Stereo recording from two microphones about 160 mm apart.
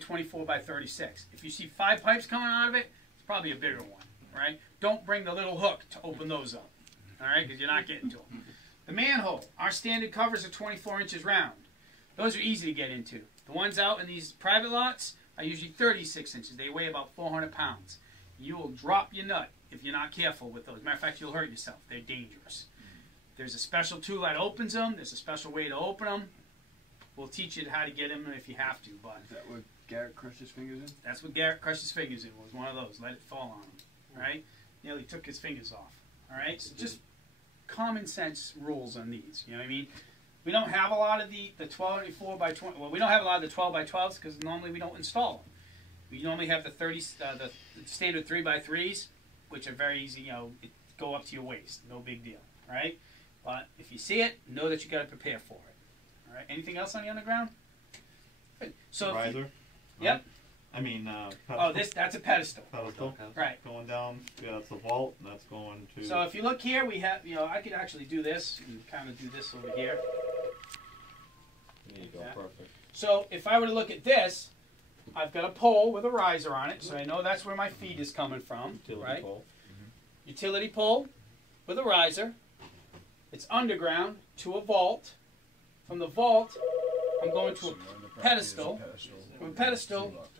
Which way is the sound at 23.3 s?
15° right (ahead or behind).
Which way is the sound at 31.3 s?
15° right (ahead or behind).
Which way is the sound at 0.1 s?
10° right (ahead or behind).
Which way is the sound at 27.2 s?
15° right (ahead or behind).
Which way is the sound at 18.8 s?
20° right (ahead or behind).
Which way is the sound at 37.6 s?
15° right (ahead or behind).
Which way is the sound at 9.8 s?
15° right (ahead or behind).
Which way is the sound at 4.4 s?
15° right (ahead or behind).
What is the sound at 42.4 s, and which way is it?
Speech, 10° right (ahead or behind).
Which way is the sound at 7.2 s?
15° right (ahead or behind).